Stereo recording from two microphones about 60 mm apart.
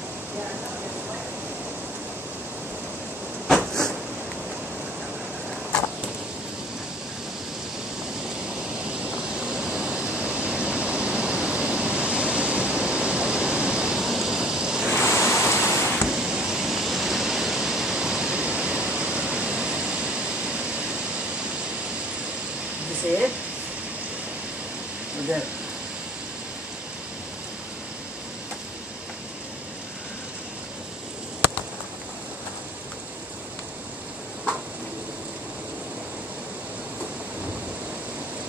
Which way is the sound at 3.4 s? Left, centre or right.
Centre.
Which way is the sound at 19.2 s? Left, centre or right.
Centre.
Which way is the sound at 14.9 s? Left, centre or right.
Left.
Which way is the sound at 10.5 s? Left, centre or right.
Right.